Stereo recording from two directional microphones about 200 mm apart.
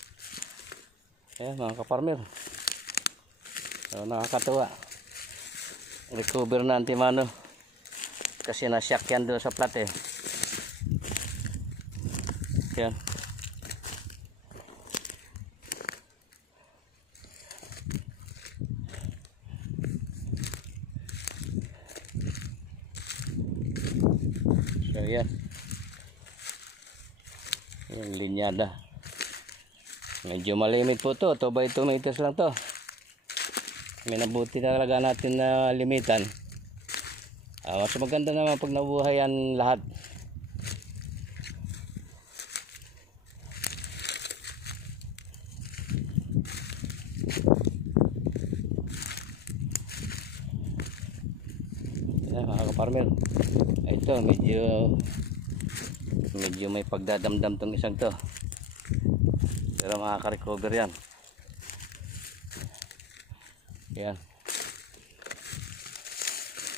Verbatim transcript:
Ayan mga kaparmer. So, nakakatuwa. Recover na antimano. Kasi nasyak yan doon sa plat eh. Yan. So yan. Yung linyada. Medyo malimit po to. two by two meters lang to. May nabuti na talaga natin na limitan. Uh, mas maganda naman pag nabuhay yan lahat. Yan mga kaparmer. Ito medyo medyo may pagdadamdam tong isang to. Pero makaka-recover yan. Yan.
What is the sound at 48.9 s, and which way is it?
Crushing, 55° left (ahead or behind).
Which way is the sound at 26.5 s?
55° left (ahead or behind).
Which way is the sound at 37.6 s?
35° right (ahead or behind).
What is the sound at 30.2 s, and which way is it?
Speech, 30° right (ahead or behind).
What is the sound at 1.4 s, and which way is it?
Speech, 25° right (ahead or behind).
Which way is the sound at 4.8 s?
50° left (ahead or behind).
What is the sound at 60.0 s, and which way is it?
Speech, 20° right (ahead or behind).